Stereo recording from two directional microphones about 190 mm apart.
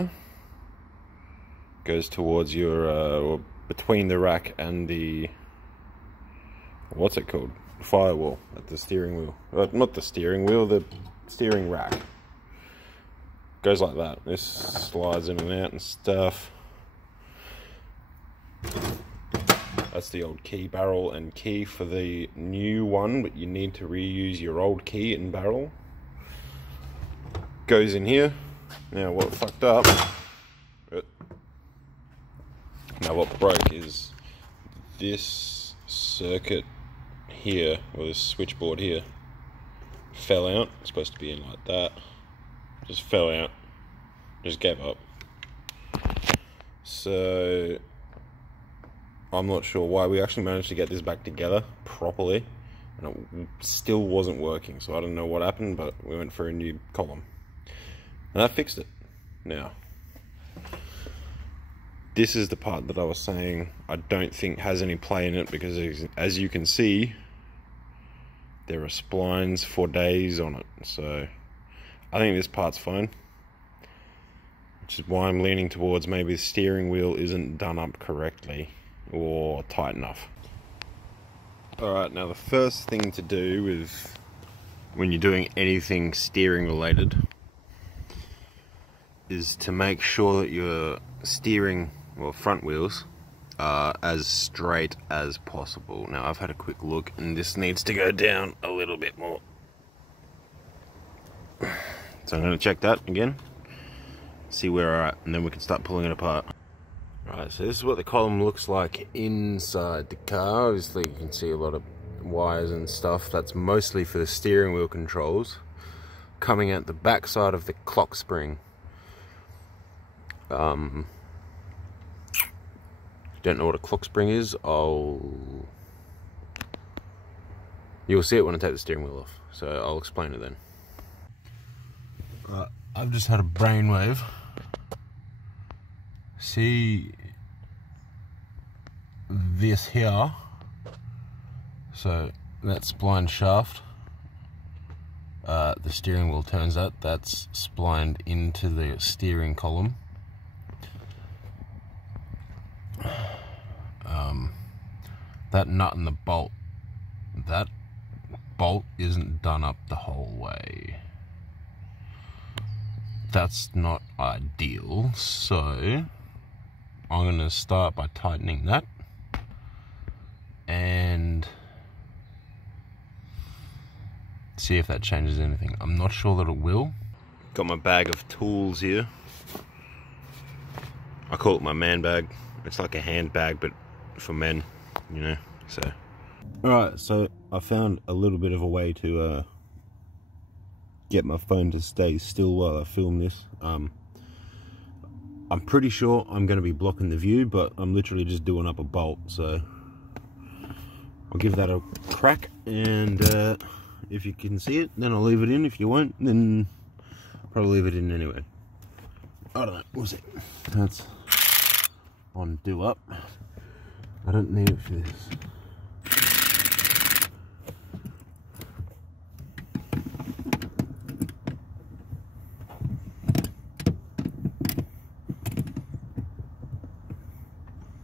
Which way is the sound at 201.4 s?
40° right (ahead or behind).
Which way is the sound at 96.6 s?
10° left (ahead or behind).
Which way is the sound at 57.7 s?
5° right (ahead or behind).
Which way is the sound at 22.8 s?
10° right (ahead or behind).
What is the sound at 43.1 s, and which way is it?
Speech, centre (ahead or behind).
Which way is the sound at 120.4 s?
25° left (ahead or behind).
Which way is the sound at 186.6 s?
30° right (ahead or behind).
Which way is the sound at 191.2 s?
40° right (ahead or behind).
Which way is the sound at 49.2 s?
10° right (ahead or behind).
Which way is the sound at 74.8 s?
15° right (ahead or behind).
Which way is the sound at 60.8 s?
5° right (ahead or behind).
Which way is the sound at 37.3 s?
Centre (ahead or behind).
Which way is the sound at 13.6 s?
Centre (ahead or behind).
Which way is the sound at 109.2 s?
20° left (ahead or behind).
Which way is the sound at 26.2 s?
10° right (ahead or behind).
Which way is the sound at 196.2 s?
35° right (ahead or behind).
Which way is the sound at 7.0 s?
10° right (ahead or behind).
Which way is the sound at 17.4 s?
10° right (ahead or behind).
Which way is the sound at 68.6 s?
5° right (ahead or behind).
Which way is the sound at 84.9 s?
Centre (ahead or behind).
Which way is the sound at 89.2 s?
5° left (ahead or behind).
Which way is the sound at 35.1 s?
35° left (ahead or behind).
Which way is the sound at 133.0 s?
35° left (ahead or behind).